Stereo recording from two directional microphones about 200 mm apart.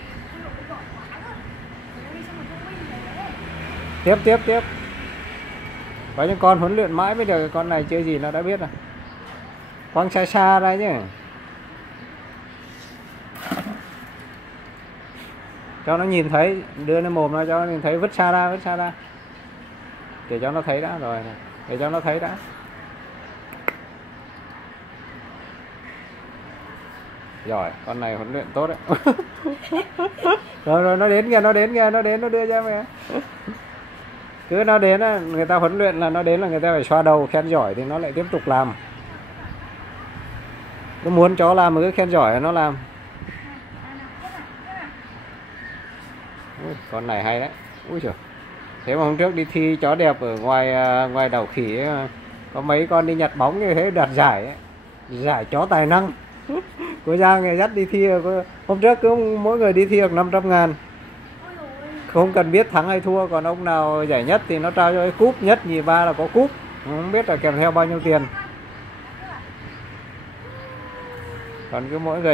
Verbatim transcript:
Tiếp tiếp tiếp. Có những con huấn luyện mãi mới được, con này chơi gì nó đã biết rồi. Quăng xa xa đây chứ. Cho nó nhìn thấy, đưa lên mồm nó cho nó nhìn thấy, vứt xa ra, vứt xa ra. Để cho nó thấy đã rồi, để cho nó thấy đã. Giỏi, con này huấn luyện tốt đấy. Rồi rồi nó đến kìa, nó đến kìa, nó đến nó đưa cho mẹ. Cứ nó đến người ta huấn luyện là nó đến là người ta phải xoa đầu khen giỏi thì nó lại tiếp tục làm. Nó muốn chó làm mà cứ khen giỏi nó làm. Ui, con này hay đấy. Ui trời. Thế mà hôm trước đi thi chó đẹp ở ngoài ngoài đảo Khỉ ấy, có mấy con đi nhặt bóng như thế đạt giải ấy. Giải chó tài năng. Cô Giang này dắt đi thi, hôm trước cứ mỗi người đi thi được năm trăm ngàn. Không cần biết thắng hay thua, còn ông nào giải nhất thì nó trao cho cái cúp, nhất nhì ba là có cúp. Không biết là kèm theo bao nhiêu tiền. Còn cứ mỗi người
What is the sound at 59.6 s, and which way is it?
Speech, 30° right (ahead or behind).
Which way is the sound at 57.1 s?
25° right (ahead or behind).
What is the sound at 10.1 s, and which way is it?
Speech, 20° right (ahead or behind).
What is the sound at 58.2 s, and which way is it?
Speech, 10° right (ahead or behind).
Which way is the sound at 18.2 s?
20° right (ahead or behind).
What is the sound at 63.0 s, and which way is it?
Speech, centre (ahead or behind).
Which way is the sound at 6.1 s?
20° right (ahead or behind).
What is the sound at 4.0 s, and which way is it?
Speech, 30° right (ahead or behind).